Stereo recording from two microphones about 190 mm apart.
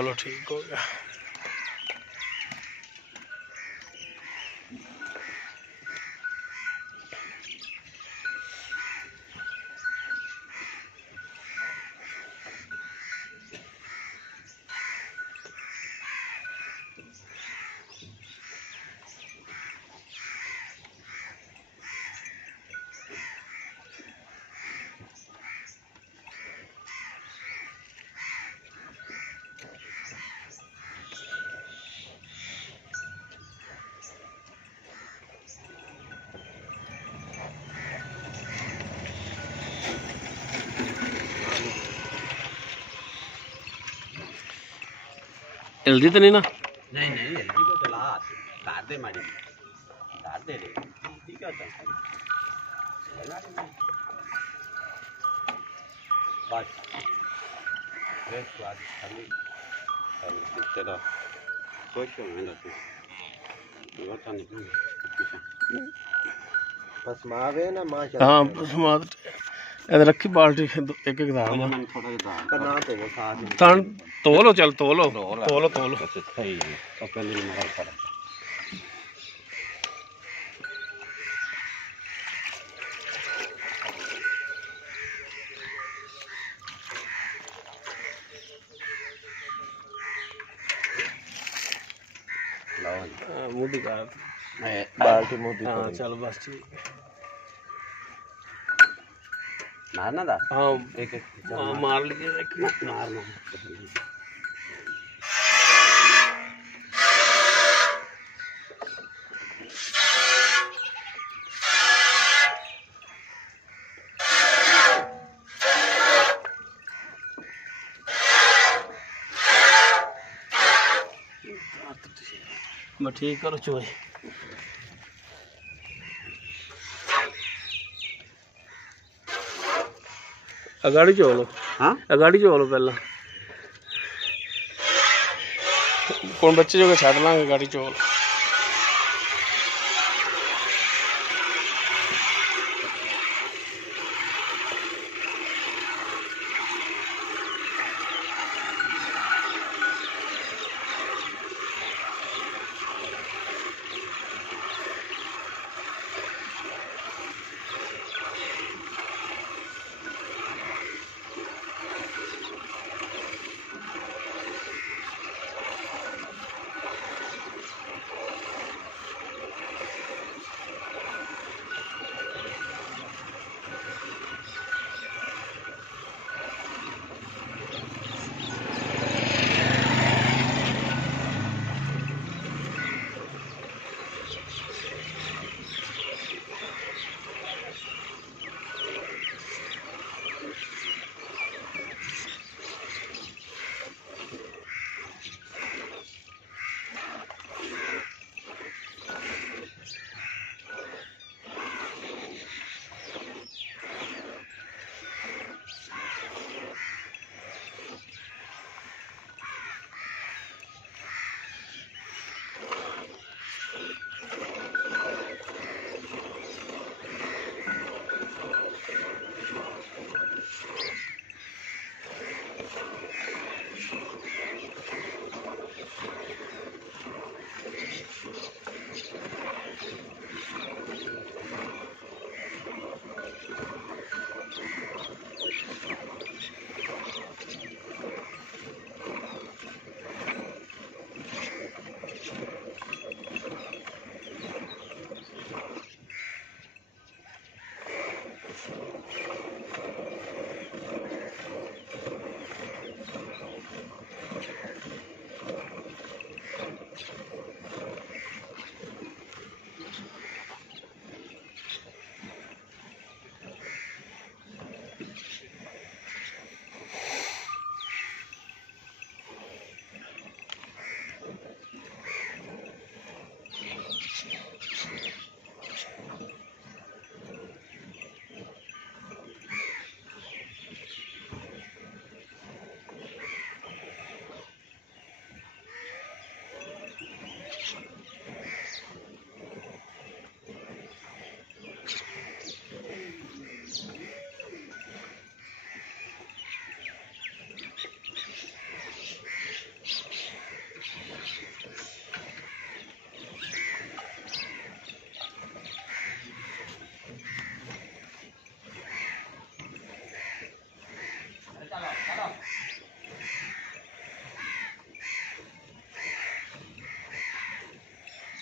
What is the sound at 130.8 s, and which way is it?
Speech, 20° right (ahead or behind).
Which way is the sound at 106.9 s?
Centre (ahead or behind).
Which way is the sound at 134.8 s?
10° right (ahead or behind).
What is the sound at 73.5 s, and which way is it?
Speech, centre (ahead or behind).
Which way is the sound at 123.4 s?
25° right (ahead or behind).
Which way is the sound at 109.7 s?
Centre (ahead or behind).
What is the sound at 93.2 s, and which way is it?
Speech, 60° right (ahead or behind).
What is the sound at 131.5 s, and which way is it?
Speech, 5° right (ahead or behind).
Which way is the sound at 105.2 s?
Centre (ahead or behind).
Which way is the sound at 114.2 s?
5° left (ahead or behind).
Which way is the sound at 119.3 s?
5° left (ahead or behind).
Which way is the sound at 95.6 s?
45° right (ahead or behind).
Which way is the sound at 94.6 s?
20° right (ahead or behind).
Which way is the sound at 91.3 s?
45° left (ahead or behind).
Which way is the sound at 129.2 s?
5° left (ahead or behind).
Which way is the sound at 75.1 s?
25° right (ahead or behind).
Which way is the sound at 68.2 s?
5° left (ahead or behind).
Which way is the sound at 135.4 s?
10° right (ahead or behind).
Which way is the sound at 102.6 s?
10° right (ahead or behind).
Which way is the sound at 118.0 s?
5° left (ahead or behind).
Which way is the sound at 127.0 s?
Centre (ahead or behind).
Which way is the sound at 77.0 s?
5° right (ahead or behind).